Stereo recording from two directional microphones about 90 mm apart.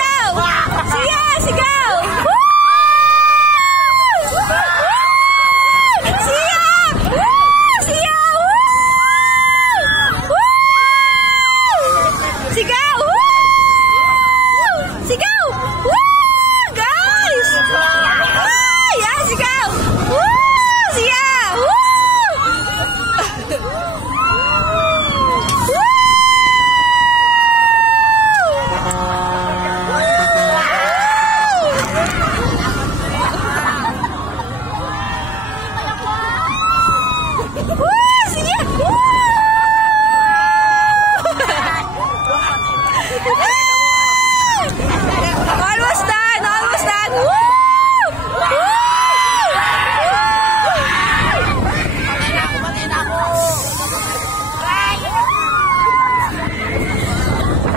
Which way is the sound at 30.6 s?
Centre (ahead or behind).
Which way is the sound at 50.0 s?
15° left (ahead or behind).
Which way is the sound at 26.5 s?
5° right (ahead or behind).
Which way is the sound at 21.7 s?
15° right (ahead or behind).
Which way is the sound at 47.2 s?
Centre (ahead or behind).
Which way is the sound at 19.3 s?
Centre (ahead or behind).